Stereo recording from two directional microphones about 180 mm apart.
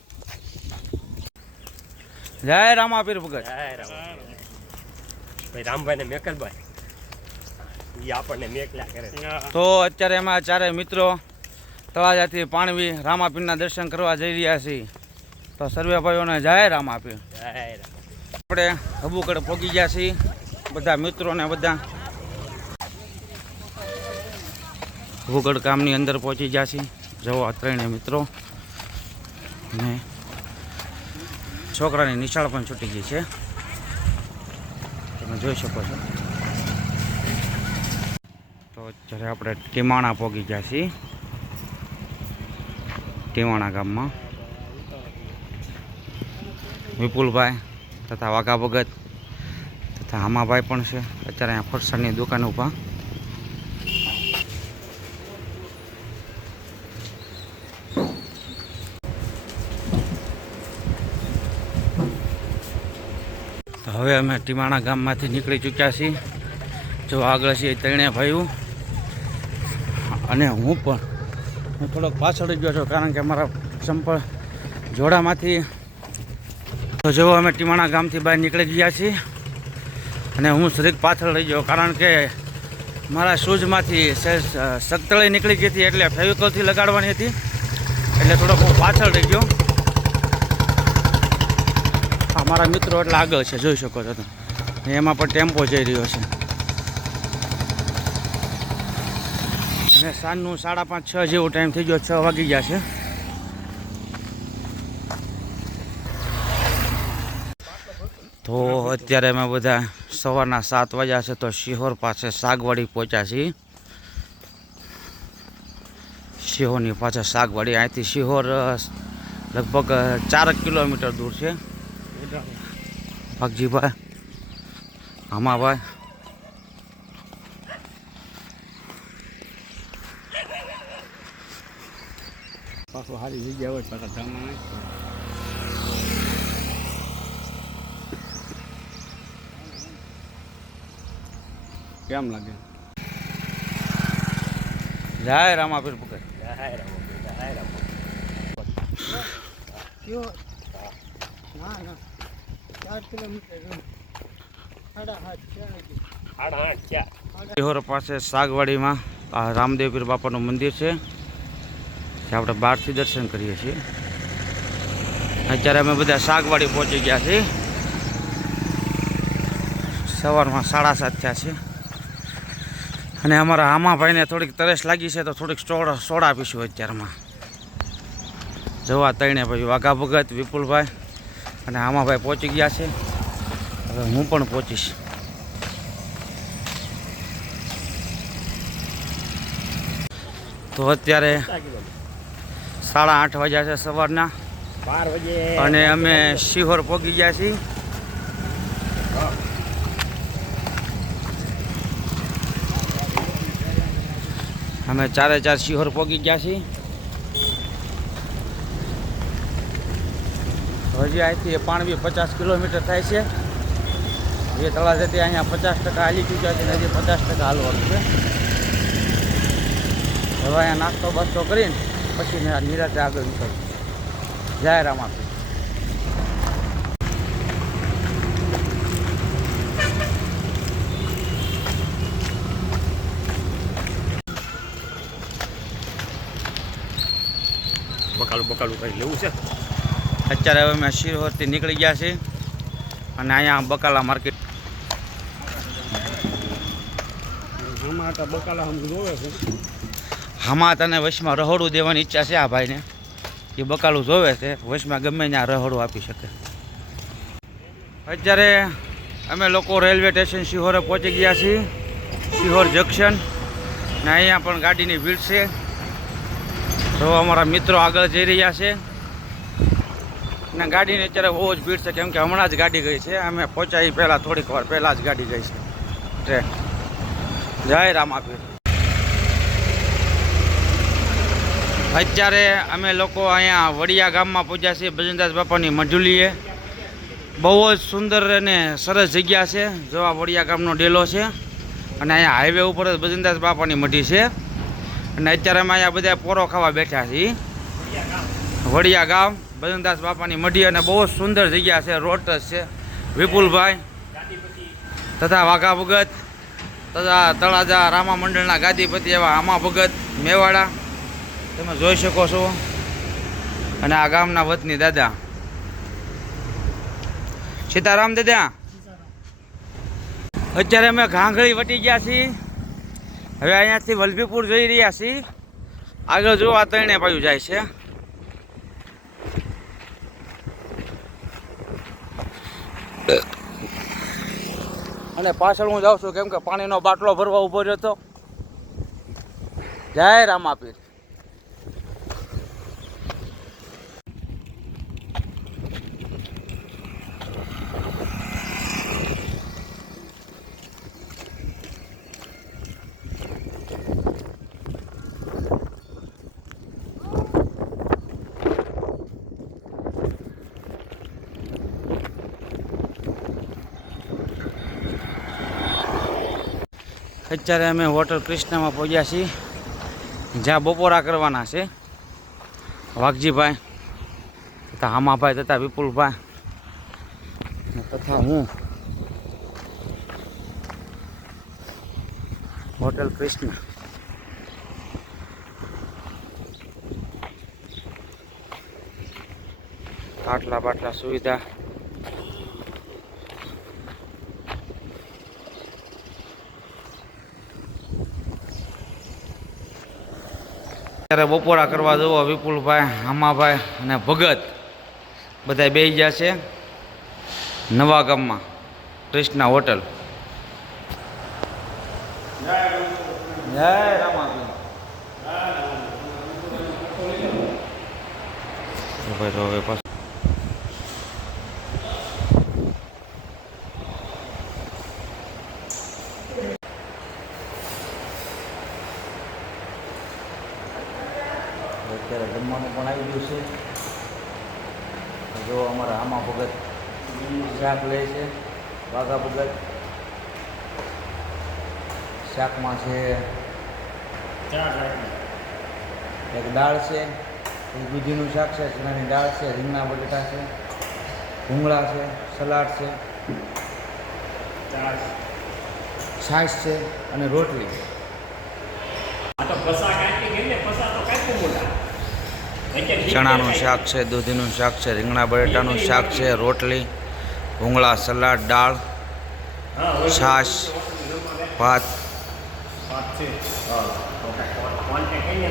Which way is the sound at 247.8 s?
35° left (ahead or behind).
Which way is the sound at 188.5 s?
50° right (ahead or behind).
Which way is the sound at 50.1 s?
10° right (ahead or behind).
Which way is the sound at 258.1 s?
5° right (ahead or behind).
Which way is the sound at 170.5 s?
5° right (ahead or behind).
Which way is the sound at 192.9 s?
10° right (ahead or behind).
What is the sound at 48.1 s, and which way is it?
Speech, 5° right (ahead or behind).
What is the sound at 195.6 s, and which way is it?
Speech, 10° right (ahead or behind).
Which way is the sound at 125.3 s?
Centre (ahead or behind).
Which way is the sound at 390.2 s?
10° right (ahead or behind).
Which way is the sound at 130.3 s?
50° right (ahead or behind).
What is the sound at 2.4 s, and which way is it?
Speech, 10° left (ahead or behind).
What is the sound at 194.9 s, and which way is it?
Speech, 35° left (ahead or behind).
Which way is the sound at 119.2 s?
Centre (ahead or behind).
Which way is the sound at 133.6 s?
15° right (ahead or behind).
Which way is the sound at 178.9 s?
5° right (ahead or behind).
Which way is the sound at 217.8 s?
45° right (ahead or behind).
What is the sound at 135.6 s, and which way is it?
Music, 20° left (ahead or behind).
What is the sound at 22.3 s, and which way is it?
Vehicle, 15° left (ahead or behind).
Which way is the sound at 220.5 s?
Centre (ahead or behind).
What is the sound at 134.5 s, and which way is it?
Vehicle, 20° right (ahead or behind).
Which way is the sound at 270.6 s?
10° right (ahead or behind).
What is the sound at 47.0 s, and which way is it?
Speech, 10° right (ahead or behind).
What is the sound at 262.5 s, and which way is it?
Speech, 5° right (ahead or behind).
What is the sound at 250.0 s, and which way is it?
Speech, centre (ahead or behind).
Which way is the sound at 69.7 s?
10° right (ahead or behind).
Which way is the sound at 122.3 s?
45° right (ahead or behind).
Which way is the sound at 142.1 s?
Centre (ahead or behind).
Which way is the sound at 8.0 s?
Centre (ahead or behind).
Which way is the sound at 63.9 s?
5° right (ahead or behind).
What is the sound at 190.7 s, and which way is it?
Speech, centre (ahead or behind).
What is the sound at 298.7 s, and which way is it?
Speech, 5° right (ahead or behind).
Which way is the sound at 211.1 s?
5° left (ahead or behind).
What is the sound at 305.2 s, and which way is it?
Speech, 5° right (ahead or behind).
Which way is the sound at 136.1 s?
65° left (ahead or behind).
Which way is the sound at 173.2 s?
5° right (ahead or behind).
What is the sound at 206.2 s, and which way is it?
Speech, 35° left (ahead or behind).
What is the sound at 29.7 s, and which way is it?
Speech, centre (ahead or behind).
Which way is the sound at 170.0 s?
5° right (ahead or behind).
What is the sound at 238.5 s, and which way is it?
Speech, 15° right (ahead or behind).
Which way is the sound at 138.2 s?
15° left (ahead or behind).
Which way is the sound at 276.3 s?
Centre (ahead or behind).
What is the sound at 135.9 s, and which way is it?
Music, 40° left (ahead or behind).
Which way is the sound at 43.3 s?
5° right (ahead or behind).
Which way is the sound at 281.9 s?
Centre (ahead or behind).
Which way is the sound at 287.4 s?
5° right (ahead or behind).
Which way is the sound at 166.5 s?
5° right (ahead or behind).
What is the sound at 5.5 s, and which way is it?
Speech, 5° right (ahead or behind).